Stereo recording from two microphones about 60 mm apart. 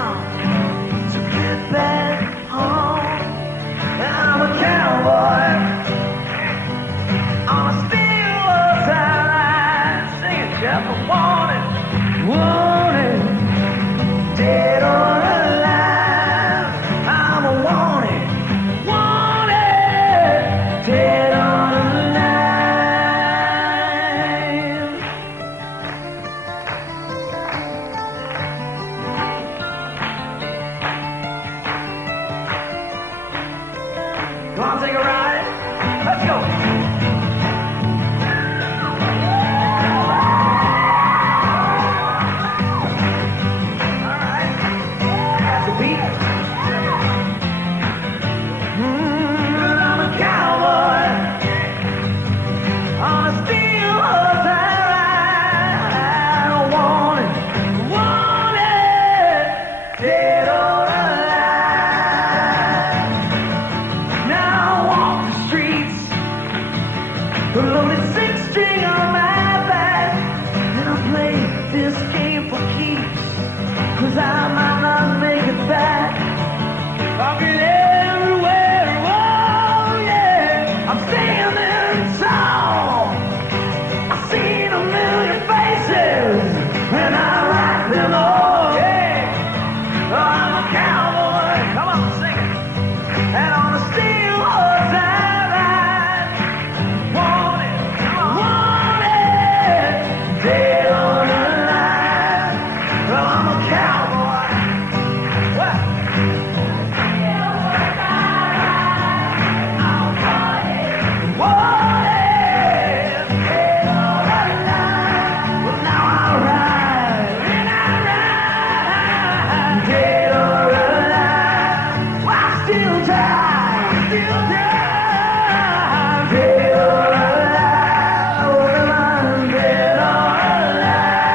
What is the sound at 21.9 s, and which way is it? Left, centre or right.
Music, right.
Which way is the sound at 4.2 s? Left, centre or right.
Right.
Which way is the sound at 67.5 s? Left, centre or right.
Right.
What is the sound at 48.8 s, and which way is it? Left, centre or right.
Music, right.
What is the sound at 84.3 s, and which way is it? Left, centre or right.
Music, right.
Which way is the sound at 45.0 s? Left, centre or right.
Right.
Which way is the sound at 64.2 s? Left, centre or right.
Right.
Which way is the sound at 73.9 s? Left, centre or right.
Right.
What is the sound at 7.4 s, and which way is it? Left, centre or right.
Music, right.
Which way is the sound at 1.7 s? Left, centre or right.
Right.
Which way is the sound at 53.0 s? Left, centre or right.
Right.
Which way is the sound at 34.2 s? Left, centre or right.
Right.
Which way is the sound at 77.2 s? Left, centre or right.
Right.